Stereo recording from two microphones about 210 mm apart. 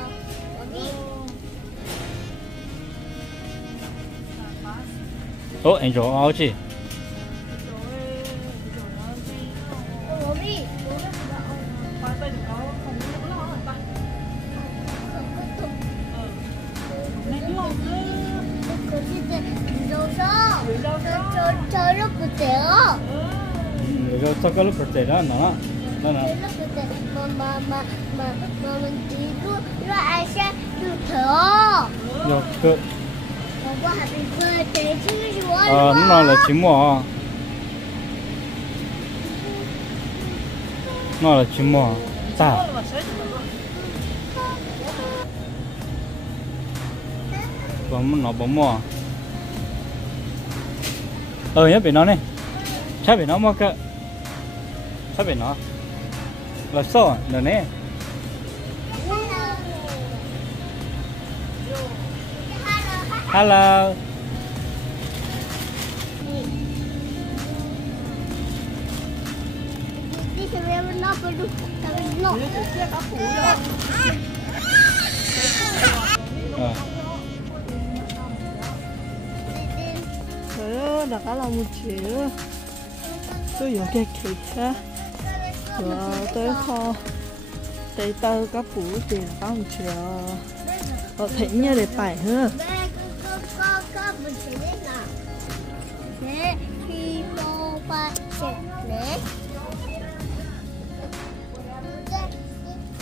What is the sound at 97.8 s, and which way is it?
Child singing, 15° right (ahead or behind).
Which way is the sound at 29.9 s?
5° right (ahead or behind).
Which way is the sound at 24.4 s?
40° left (ahead or behind).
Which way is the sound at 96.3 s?
35° right (ahead or behind).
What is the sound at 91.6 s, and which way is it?
Speech, centre (ahead or behind).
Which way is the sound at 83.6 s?
Centre (ahead or behind).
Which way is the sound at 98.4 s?
5° right (ahead or behind).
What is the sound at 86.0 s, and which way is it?
Speech, 5° left (ahead or behind).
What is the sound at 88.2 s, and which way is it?
Speech, 10° left (ahead or behind).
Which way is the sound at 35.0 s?
20° left (ahead or behind).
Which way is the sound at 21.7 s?
15° right (ahead or behind).